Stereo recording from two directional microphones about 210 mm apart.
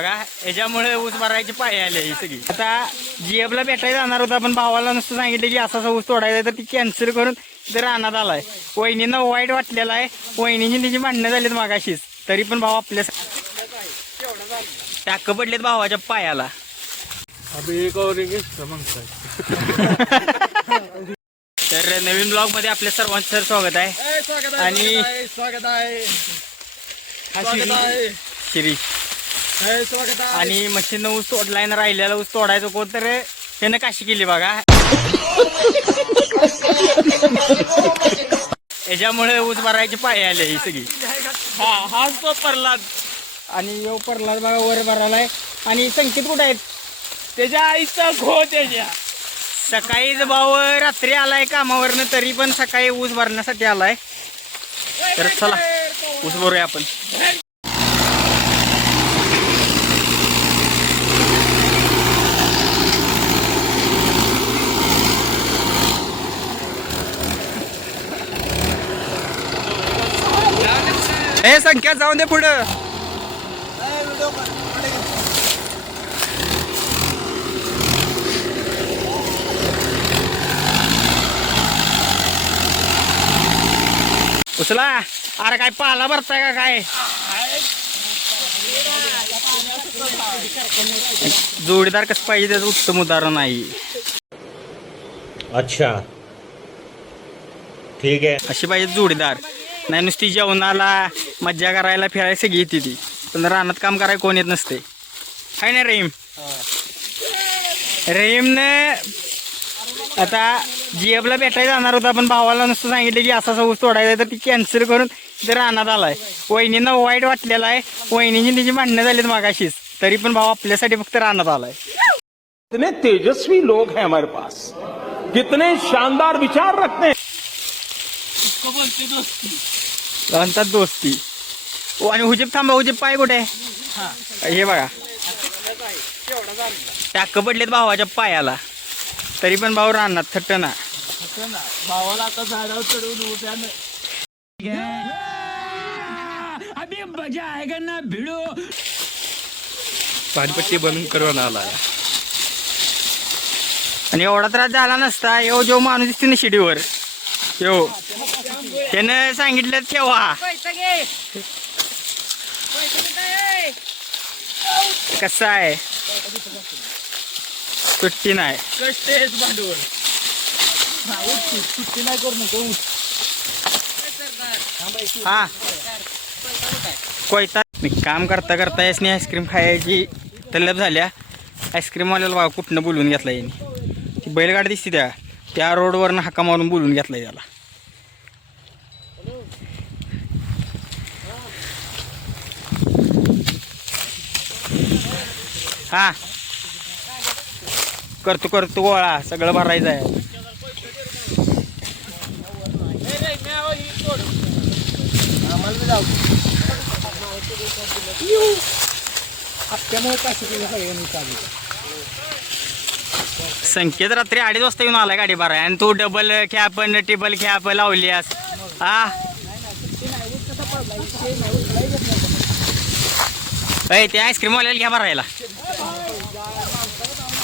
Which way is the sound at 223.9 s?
5° left (ahead or behind).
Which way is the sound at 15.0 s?
Centre (ahead or behind).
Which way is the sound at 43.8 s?
35° left (ahead or behind).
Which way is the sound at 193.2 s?
5° right (ahead or behind).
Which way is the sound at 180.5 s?
Centre (ahead or behind).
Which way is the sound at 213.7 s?
5° right (ahead or behind).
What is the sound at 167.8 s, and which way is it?
Speech, 5° left (ahead or behind).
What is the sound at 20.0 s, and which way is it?
Speech, centre (ahead or behind).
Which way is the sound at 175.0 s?
15° right (ahead or behind).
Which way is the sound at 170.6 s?
Centre (ahead or behind).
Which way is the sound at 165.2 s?
5° right (ahead or behind).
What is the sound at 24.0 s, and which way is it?
Speech, 50° right (ahead or behind).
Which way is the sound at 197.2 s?
Centre (ahead or behind).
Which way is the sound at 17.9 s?
5° right (ahead or behind).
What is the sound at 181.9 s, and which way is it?
Speech, 5° right (ahead or behind).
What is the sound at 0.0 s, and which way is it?
Speech, 5° left (ahead or behind).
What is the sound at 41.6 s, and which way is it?
Speech, 25° right (ahead or behind).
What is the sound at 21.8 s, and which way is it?
Speech, 5° left (ahead or behind).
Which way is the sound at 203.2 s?
5° right (ahead or behind).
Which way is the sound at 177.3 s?
10° right (ahead or behind).